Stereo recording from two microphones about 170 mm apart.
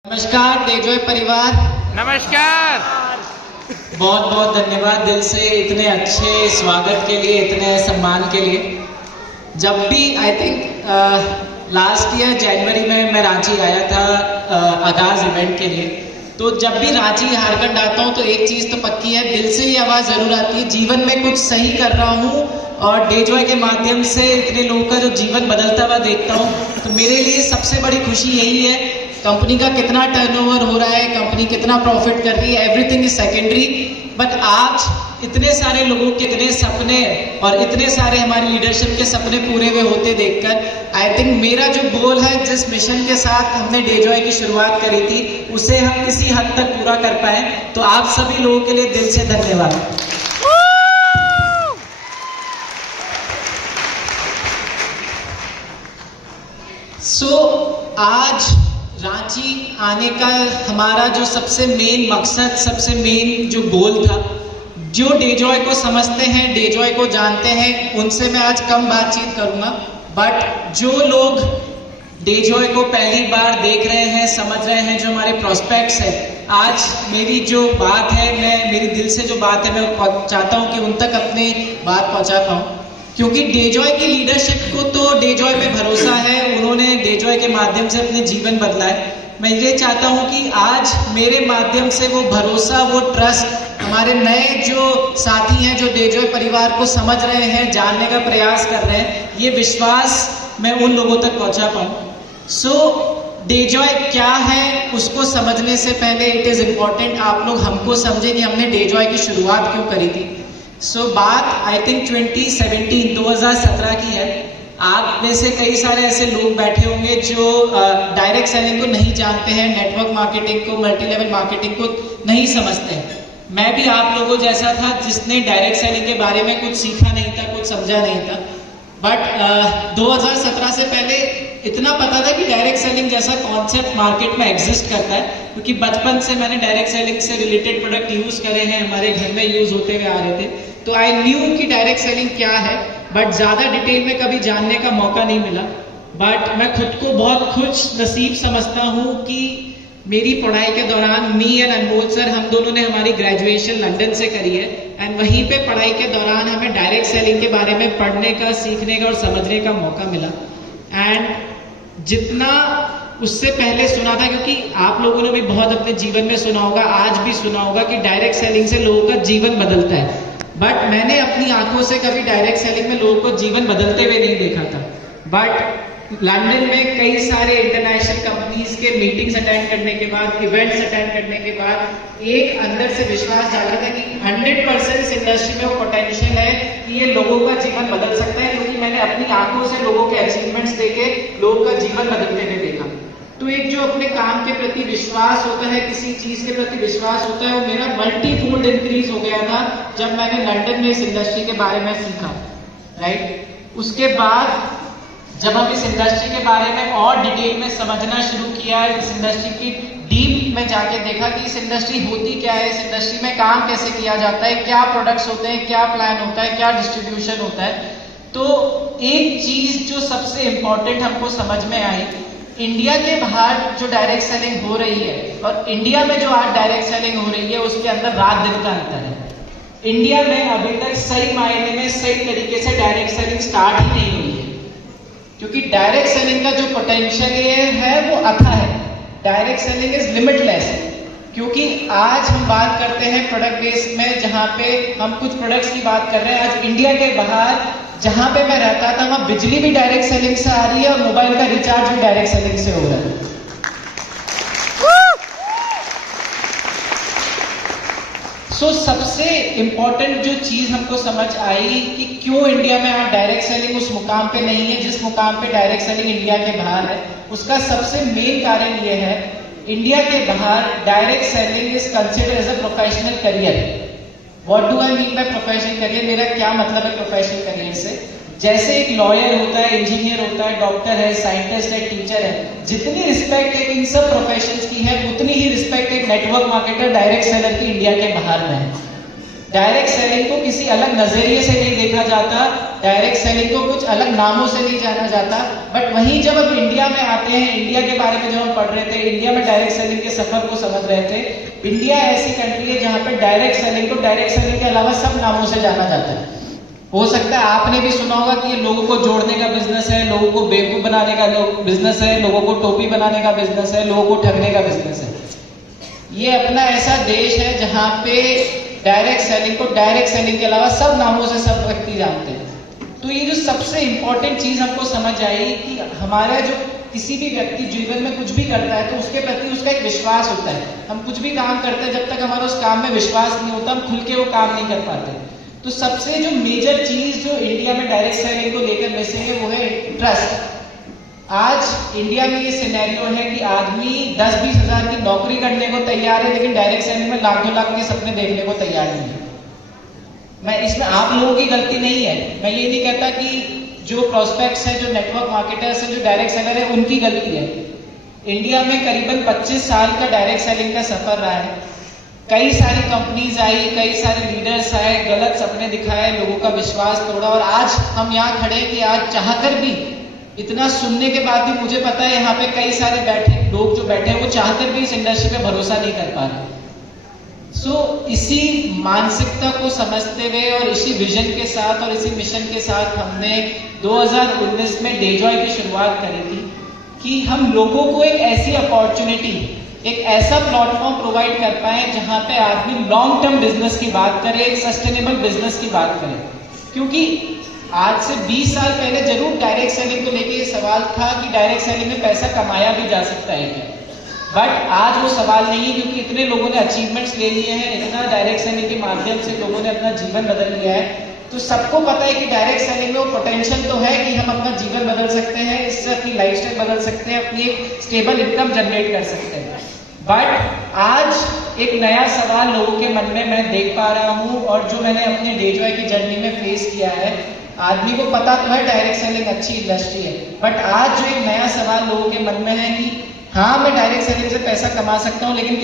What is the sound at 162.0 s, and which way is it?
A woman's voice, 55° left (ahead or behind).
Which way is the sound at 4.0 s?
20° left (ahead or behind).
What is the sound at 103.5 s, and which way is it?
Speech, 20° left (ahead or behind).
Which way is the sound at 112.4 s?
15° left (ahead or behind).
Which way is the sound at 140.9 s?
65° left (ahead or behind).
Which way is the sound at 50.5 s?
5° left (ahead or behind).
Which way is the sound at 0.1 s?
25° left (ahead or behind).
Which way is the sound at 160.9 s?
55° left (ahead or behind).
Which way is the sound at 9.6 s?
20° left (ahead or behind).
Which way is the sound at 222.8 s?
10° left (ahead or behind).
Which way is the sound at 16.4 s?
25° left (ahead or behind).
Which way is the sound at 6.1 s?
20° left (ahead or behind).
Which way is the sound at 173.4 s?
30° left (ahead or behind).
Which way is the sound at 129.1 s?
40° left (ahead or behind).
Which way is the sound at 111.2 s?
20° left (ahead or behind).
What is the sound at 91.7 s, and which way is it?
Speech, 20° left (ahead or behind).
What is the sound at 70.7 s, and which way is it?
Speech, 20° left (ahead or behind).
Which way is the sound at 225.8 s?
10° left (ahead or behind).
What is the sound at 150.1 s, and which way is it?
A man's voice, 60° left (ahead or behind).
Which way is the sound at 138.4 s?
50° left (ahead or behind).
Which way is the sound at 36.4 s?
25° left (ahead or behind).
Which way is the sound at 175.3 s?
20° left (ahead or behind).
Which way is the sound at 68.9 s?
20° left (ahead or behind).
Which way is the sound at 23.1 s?
20° left (ahead or behind).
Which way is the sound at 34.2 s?
20° left (ahead or behind).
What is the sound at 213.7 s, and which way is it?
A woman's voice, centre (ahead or behind).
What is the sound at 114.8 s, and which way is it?
A man's voice, 20° left (ahead or behind).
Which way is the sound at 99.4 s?
20° left (ahead or behind).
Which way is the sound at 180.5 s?
50° left (ahead or behind).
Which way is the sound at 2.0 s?
10° left (ahead or behind).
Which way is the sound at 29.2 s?
25° left (ahead or behind).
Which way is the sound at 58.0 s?
25° left (ahead or behind).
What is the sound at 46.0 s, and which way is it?
A man's voice, 15° left (ahead or behind).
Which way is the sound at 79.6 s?
20° left (ahead or behind).